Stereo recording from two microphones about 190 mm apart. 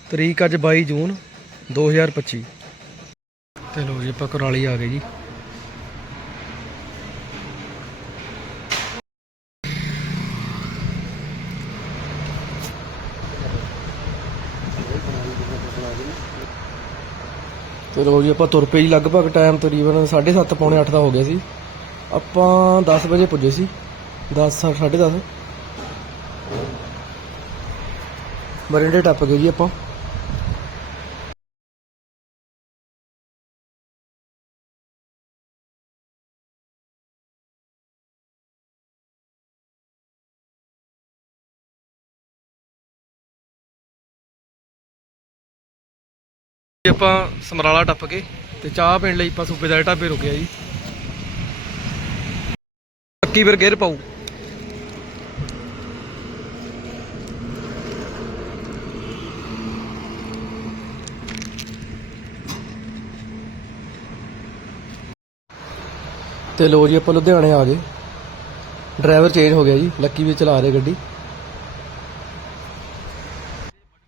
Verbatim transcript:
ਤਰੀਕ ਅੱਜ ਬਾਈ ਜੂਨ ਦੋ ਹਜ਼ਾਰ ਪੱਚੀ। ਤੇ ਲੋ ਜੀ ਆਪਾਂ ਕੁਰਾਲੀ ਆ ਗਏ ਜੀ। ਤੇ ਲੋ ਜੀ ਆਪਾਂ ਤੁਰ ਪਏ ਜੀ। ਲਗਭਗ ਟਾਈਮ ਤਕਰੀਬਨ ਸਾਢੇ ਸੱਤ ਪੌਣੇ ਅੱਠ ਦਾ ਹੋ ਗਿਆ ਸੀ। ਆਪਾਂ ਦਸ ਵਜੇ ਪੁੱਜੇ ਸੀ, ਦਸ ਸਾਢੇ ਦਸ ਬਰਿੰਡੇ ਟੱਪ ਗਏ ਜੀ ਆਪਾਂ। ਆਪਾਂ ਸਮਰਾਲਾ ਟੱਪ ਕੇ ਤੇ ਚਾਹ ਪੀਣ ਲਈ ਆਪਾਂ ਸੂਬੇਦਾਰ ਢਾਬੇ ਰੁਕਿਆ ਜੀ। ਪੱਕੀ ਫਿਰ ਗੇਅਰ ਪਾਉ। ਤੇ ਲੋ ਜੀ ਆਪਾਂ ਲੁਧਿਆਣੇ ਆ ਗਏ। ਡਰਾਈਵਰ ਚੇਂਜ ਹੋ ਗਿਆ ਜੀ, ਲੱਕੀ ਵੀ ਚਲਾ ਰਿਹਾ ਗੱਡੀ।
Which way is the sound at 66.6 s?
35° right (ahead or behind).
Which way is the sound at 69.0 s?
35° right (ahead or behind).